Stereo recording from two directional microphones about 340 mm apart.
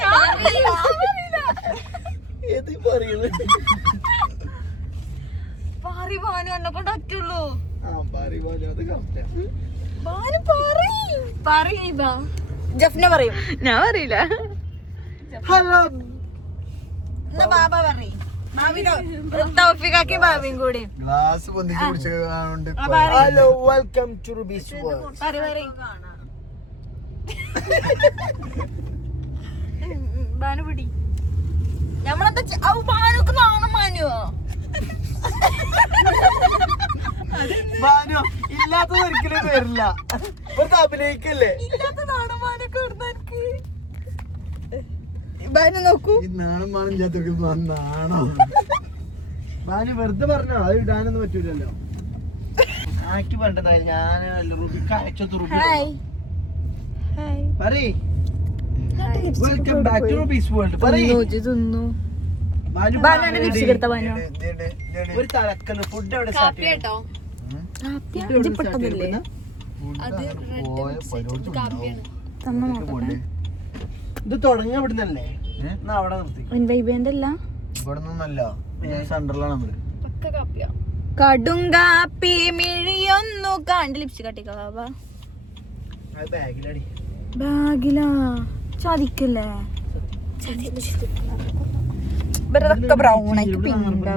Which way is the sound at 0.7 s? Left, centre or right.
Centre.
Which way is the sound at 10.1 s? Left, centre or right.
Centre.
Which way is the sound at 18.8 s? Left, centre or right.
Right.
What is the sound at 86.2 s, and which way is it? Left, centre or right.
Speech, left.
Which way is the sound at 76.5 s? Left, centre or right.
Centre.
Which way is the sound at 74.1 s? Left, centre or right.
Centre.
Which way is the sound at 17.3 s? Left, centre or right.
Right.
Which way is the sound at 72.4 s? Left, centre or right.
Centre.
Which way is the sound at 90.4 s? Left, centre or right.
Centre.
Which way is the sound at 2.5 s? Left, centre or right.
Left.